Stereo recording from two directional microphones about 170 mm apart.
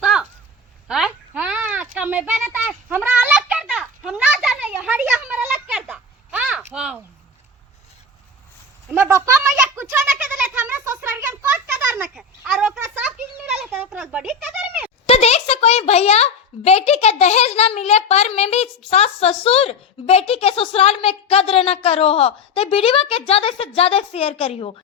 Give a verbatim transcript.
तो है हां कमे पे ना ता हमरा अलग कर दा हम ना जाने हड़िया हमरा अलग कर दा हां हां हमर बापा मैया कुछ ना के देले हमरा ससुरारियन को कदर ना के और ओकरा सब चीज मिलले त ओकरा बड़ी कदर में। तो देख सको भैया बेटी के दहेज ना मिले पर में भी सास ससुर बेटी के ससुराल में कद्र ना करो हो। तो वीडियो के ज्यादा से ज्यादा शेयर करियो।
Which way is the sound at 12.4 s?
5° right (ahead or behind).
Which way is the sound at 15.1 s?
40° left (ahead or behind).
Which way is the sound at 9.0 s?
20° right (ahead or behind).